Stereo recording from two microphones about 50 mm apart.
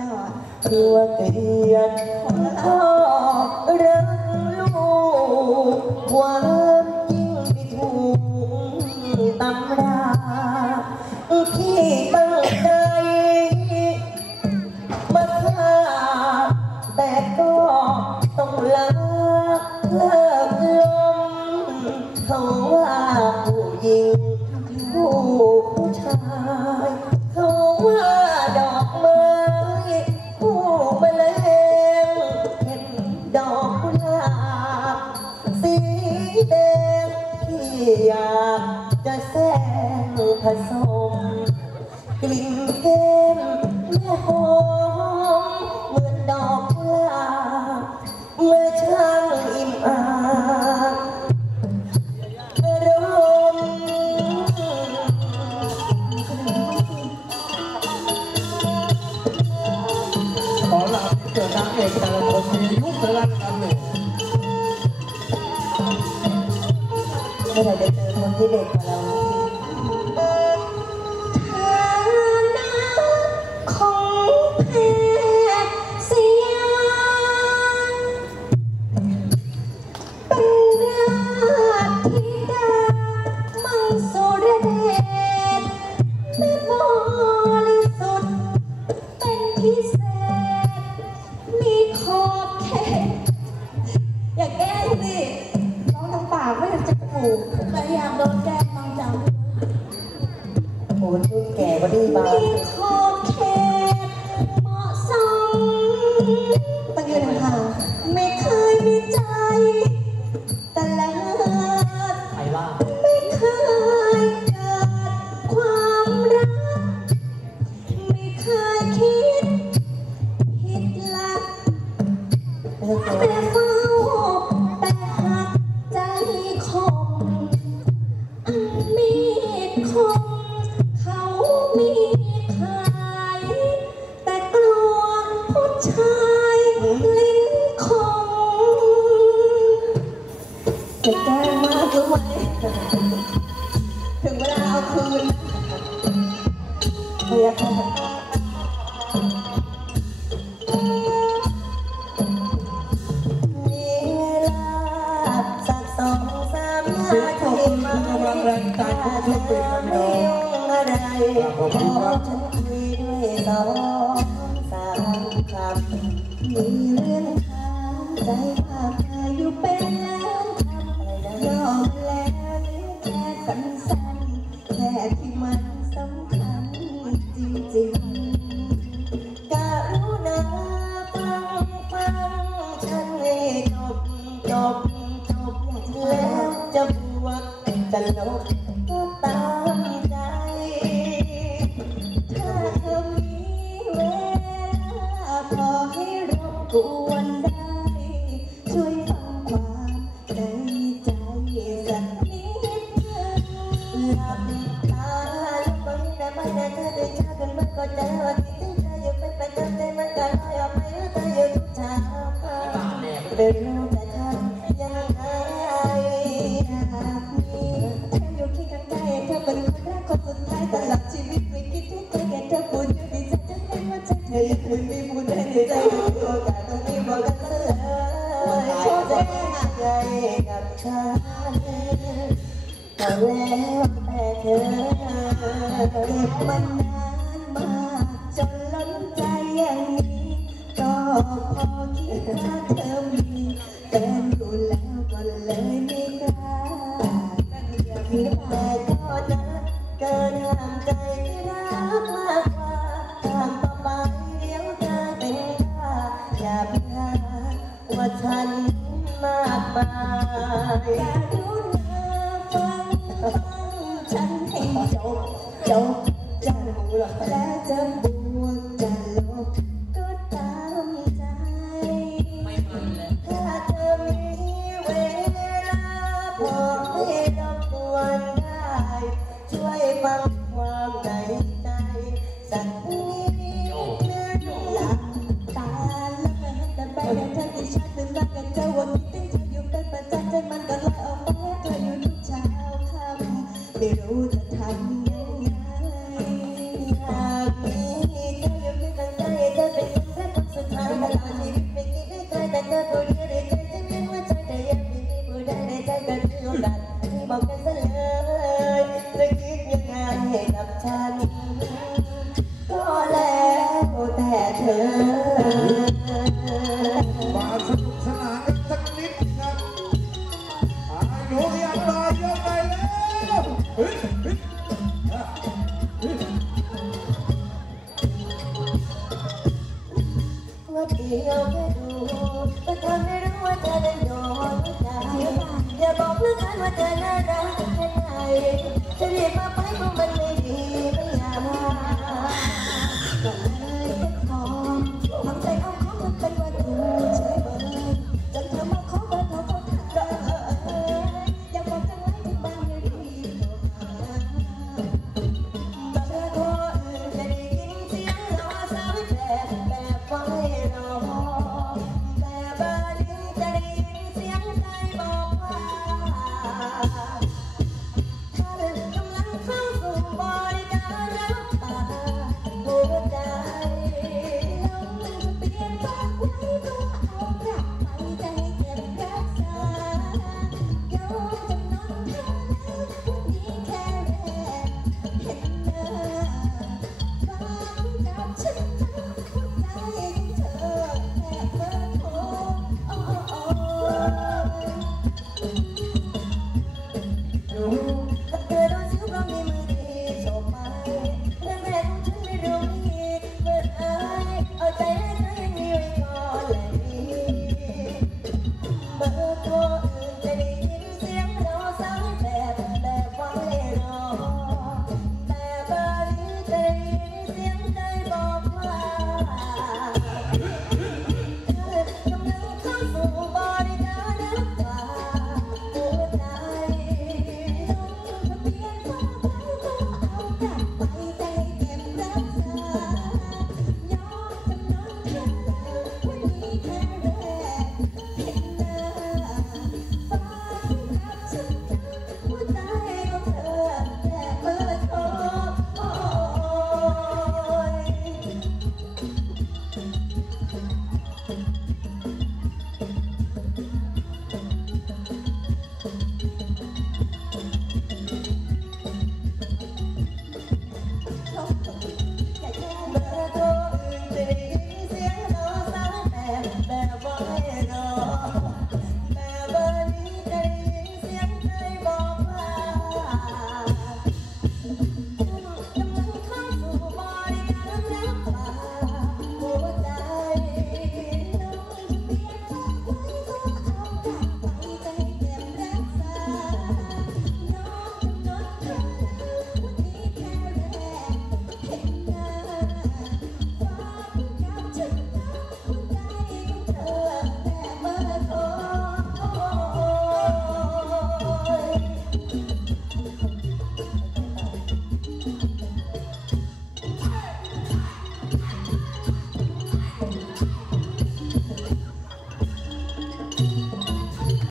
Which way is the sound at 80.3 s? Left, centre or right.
Centre.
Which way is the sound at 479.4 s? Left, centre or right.
Centre.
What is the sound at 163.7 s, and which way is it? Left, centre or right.
Music, centre.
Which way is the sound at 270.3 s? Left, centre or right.
Centre.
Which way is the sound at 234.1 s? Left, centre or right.
Centre.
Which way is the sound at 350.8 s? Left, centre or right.
Centre.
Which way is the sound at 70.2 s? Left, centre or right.
Centre.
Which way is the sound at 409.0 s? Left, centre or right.
Centre.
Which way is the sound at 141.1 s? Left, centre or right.
Centre.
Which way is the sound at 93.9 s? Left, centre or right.
Centre.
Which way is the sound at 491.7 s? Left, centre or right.
Centre.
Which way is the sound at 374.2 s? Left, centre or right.
Centre.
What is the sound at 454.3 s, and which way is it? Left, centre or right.
Music, centre.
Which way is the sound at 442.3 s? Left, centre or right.
Centre.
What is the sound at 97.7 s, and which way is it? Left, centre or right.
Music, centre.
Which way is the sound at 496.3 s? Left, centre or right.
Centre.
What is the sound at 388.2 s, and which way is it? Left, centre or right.
Music, centre.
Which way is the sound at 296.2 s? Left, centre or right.
Centre.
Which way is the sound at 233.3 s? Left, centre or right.
Centre.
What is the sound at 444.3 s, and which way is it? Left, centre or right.
Music, centre.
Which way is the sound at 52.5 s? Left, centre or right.
Centre.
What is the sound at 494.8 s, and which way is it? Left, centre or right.
Music, centre.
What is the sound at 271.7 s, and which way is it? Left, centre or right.
Heart sounds, centre.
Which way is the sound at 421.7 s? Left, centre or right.
Centre.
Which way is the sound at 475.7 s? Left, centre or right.
Centre.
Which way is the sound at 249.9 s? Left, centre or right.
Centre.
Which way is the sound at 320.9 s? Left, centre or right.
Centre.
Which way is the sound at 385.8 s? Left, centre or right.
Centre.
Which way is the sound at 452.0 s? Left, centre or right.
Centre.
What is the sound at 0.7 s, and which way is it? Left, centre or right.
Music, centre.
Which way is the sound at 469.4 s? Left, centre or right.
Centre.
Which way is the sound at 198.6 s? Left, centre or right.
Centre.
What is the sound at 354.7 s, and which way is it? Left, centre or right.
Music, centre.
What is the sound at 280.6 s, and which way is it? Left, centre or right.
Music, centre.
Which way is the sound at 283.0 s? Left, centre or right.
Centre.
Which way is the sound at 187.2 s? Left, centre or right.
Centre.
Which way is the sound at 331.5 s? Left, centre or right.
Centre.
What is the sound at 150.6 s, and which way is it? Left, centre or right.
Music, centre.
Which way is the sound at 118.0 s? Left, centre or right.
Centre.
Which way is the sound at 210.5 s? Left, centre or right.
Centre.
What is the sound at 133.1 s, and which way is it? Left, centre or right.
Child singing, centre.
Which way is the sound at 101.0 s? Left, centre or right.
Centre.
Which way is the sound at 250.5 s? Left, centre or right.
Centre.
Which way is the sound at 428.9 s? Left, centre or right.
Centre.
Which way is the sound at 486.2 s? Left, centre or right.
Centre.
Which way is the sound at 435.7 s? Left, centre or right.
Centre.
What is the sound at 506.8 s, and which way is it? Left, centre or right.
Music, centre.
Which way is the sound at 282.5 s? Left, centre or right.
Centre.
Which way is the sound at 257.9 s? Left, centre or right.
Centre.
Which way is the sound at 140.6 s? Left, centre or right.
Centre.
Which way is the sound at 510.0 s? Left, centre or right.
Centre.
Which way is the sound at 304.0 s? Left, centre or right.
Centre.